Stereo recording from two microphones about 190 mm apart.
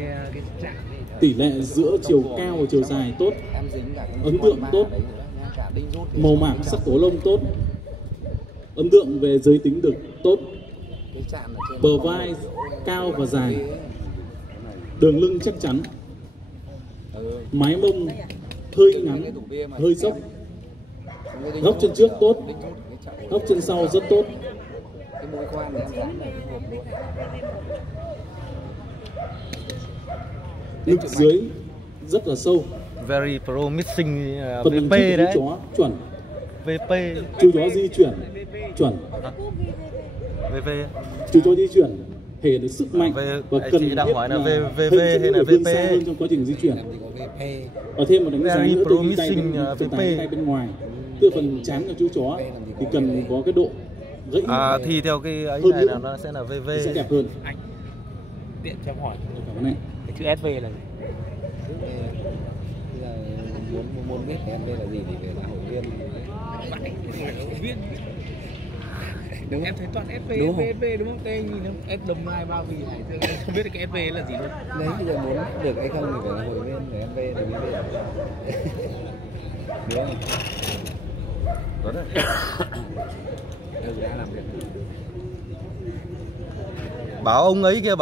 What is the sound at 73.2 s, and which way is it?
Speech, 40° right (ahead or behind).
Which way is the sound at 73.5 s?
60° right (ahead or behind).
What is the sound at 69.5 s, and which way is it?
Speech, 55° right (ahead or behind).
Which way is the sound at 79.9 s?
55° left (ahead or behind).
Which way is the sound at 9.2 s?
20° right (ahead or behind).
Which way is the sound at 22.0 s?
20° right (ahead or behind).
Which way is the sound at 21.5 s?
20° right (ahead or behind).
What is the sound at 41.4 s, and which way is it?
A man's voice, 20° right (ahead or behind).